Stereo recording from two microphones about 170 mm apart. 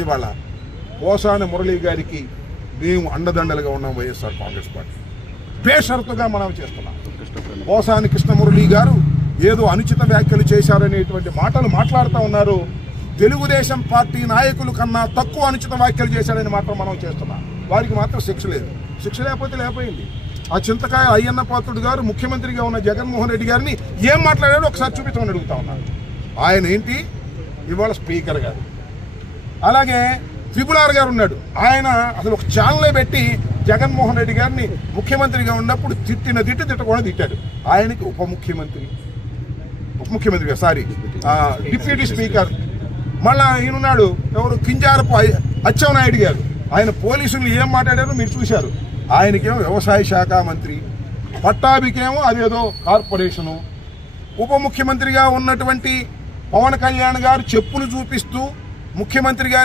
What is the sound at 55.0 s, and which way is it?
Speech, 30° left (ahead or behind).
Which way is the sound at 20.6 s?
25° left (ahead or behind).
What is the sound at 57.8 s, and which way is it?
Speech, 25° left (ahead or behind).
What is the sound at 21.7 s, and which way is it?
A man's voice, 5° left (ahead or behind).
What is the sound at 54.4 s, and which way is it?
A man's voice, 10° left (ahead or behind).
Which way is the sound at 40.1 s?
5° left (ahead or behind).